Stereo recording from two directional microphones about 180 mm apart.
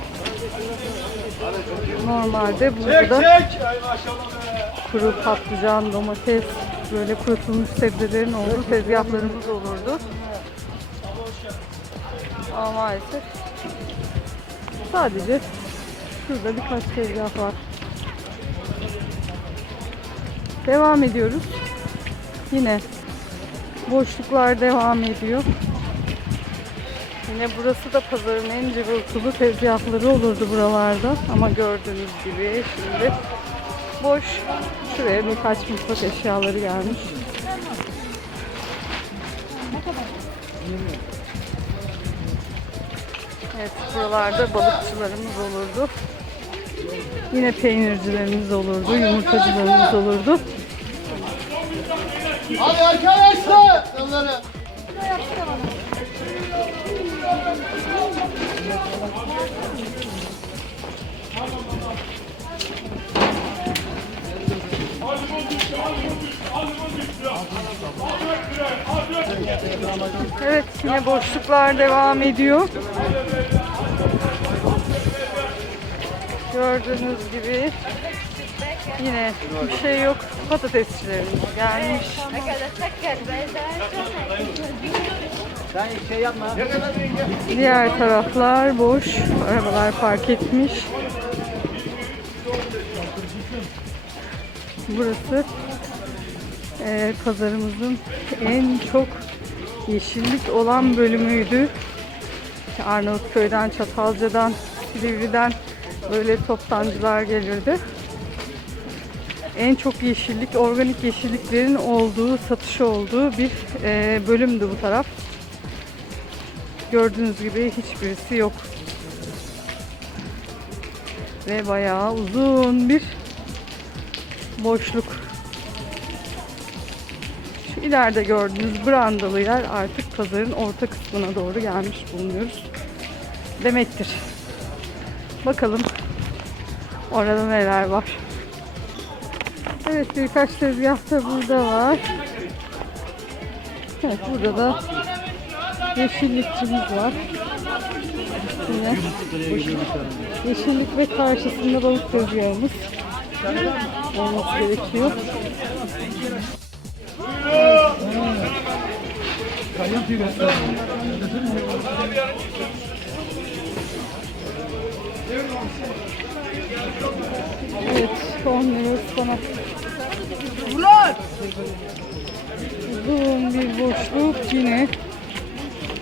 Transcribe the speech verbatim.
Normalde burada da kuru patlıcan, domates, böyle kurutulmuş sebzelerin olduğu tezgahlarımız olurdu. Ama maalesef sadece şurada birkaç tezgah var. Devam ediyoruz. Yine boşluklar devam ediyor. Yine burası da pazarın en cıvıltılı tezgahları olurdu buralarda. Ama gördüğünüz gibi şimdi boş. Şuraya birkaç mutfak eşyaları gelmiş. Evet, buralarda balıkçılarımız olurdu. Yine peynircilerimiz olurdu, yumurtacılarımız olurdu. Hadi arkadaşlar! Evet, yine boşluklar devam ediyor. Gördüğünüz gibi yine bir şey yok. Patatesçilerimiz gelmiş. Diğer taraflar boş. Arabalar park etmiş. Burası e, pazarımızın en çok yeşillik olan bölümüydü. Arnavutköy'den, Çatalca'dan, Silivri'den böyle toptancılar gelirdi. En çok yeşillik, organik yeşilliklerin olduğu, satışı olduğu bir e, bölümdü bu taraf. Gördüğünüz gibi hiçbirisi yok. Ve bayağı uzun bir boşluk. Şu ileride gördüğünüz brandalı yer artık pazarın orta kısmına doğru gelmiş bulunuyoruz demektir. Bakalım orada neler var. Evet, birkaç tezgah da burada var. Evet, burada da yeşillikçimiz var. Yine yeşillik ve karşısında balık tezgahımız olması gerekiyor. Evet, on lira sana. Uzun bir boşluk, yine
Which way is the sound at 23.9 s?
20° left (ahead or behind).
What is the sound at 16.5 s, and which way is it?
Speech, 15° left (ahead or behind).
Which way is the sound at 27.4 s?
20° left (ahead or behind).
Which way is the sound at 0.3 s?
Centre (ahead or behind).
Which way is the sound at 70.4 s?
15° left (ahead or behind).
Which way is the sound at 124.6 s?
20° left (ahead or behind).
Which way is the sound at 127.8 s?
15° left (ahead or behind).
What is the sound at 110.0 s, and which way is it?
Speech, 20° left (ahead or behind).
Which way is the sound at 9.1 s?
15° left (ahead or behind).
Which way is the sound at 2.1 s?
15° left (ahead or behind).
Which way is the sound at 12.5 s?
15° left (ahead or behind).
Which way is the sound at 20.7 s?
20° left (ahead or behind).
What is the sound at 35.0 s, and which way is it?
Speech, 20° left (ahead or behind).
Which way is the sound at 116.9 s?
15° left (ahead or behind).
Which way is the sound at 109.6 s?
20° left (ahead or behind).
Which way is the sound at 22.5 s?
20° left (ahead or behind).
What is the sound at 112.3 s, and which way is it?
Speech, 15° left (ahead or behind).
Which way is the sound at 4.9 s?
15° left (ahead or behind).